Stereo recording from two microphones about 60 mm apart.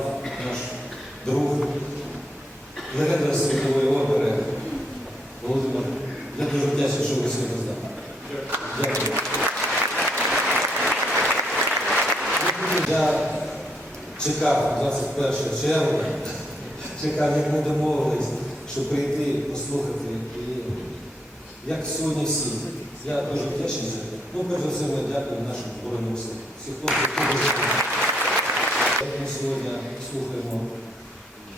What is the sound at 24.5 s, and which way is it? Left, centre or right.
A man's voice, centre.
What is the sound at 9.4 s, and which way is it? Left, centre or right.
Applause, centre.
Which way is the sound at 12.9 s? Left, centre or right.
Centre.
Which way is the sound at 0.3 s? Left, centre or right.
Centre.